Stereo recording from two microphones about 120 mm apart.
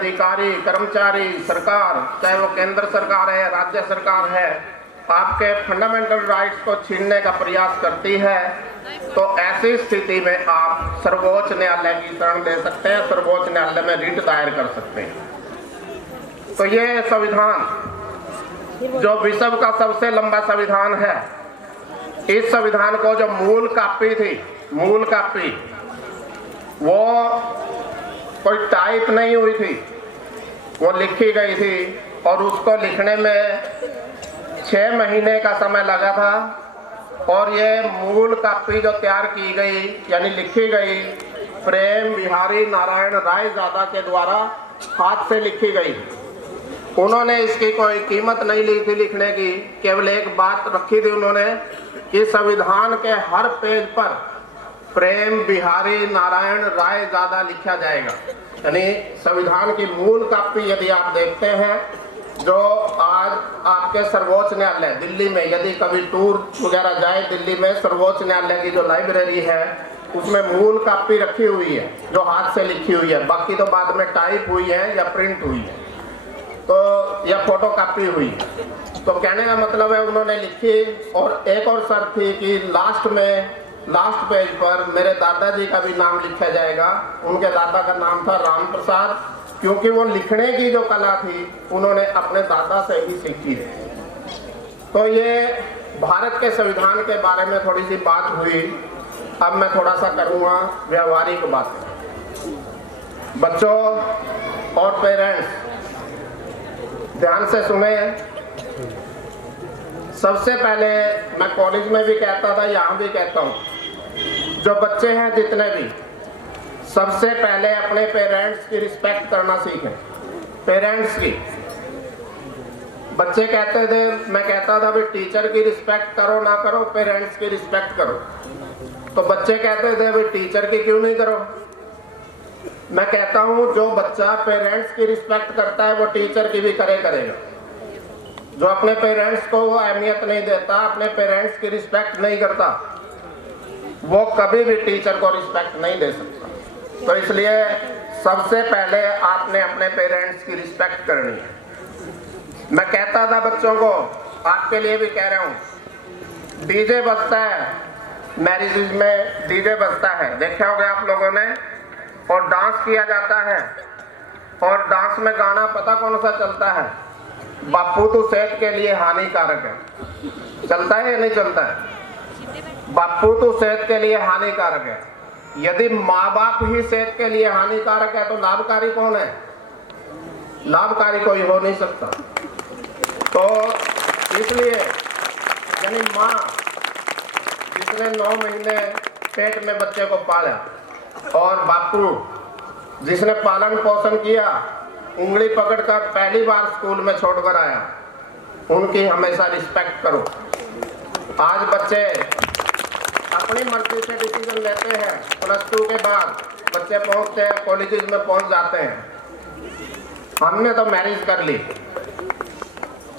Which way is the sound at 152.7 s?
40° right (ahead or behind).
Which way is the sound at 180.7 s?
40° left (ahead or behind).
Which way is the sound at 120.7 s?
45° left (ahead or behind).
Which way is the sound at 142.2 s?
45° left (ahead or behind).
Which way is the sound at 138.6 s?
40° left (ahead or behind).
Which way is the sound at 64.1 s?
40° left (ahead or behind).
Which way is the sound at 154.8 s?
35° right (ahead or behind).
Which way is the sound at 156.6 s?
35° right (ahead or behind).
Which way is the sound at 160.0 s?
10° right (ahead or behind).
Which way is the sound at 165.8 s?
35° right (ahead or behind).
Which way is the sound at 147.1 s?
30° right (ahead or behind).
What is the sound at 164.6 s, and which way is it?
Speech, 15° right (ahead or behind).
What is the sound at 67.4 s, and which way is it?
A man's voice, 40° left (ahead or behind).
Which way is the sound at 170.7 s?
35° right (ahead or behind).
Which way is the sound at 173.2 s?
45° right (ahead or behind).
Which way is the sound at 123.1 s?
45° left (ahead or behind).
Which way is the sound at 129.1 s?
40° left (ahead or behind).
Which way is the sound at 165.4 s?
30° right (ahead or behind).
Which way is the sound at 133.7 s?
40° left (ahead or behind).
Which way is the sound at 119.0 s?
45° left (ahead or behind).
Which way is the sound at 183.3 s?
35° left (ahead or behind).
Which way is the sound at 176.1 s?
40° left (ahead or behind).